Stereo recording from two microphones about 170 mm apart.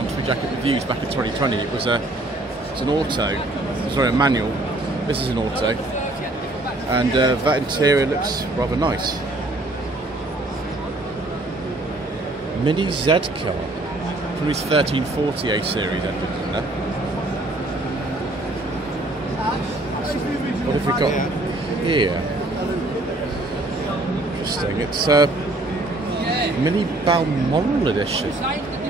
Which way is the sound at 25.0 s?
25° right (ahead or behind).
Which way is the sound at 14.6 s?
35° right (ahead or behind).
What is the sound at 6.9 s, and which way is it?
Speech, 20° right (ahead or behind).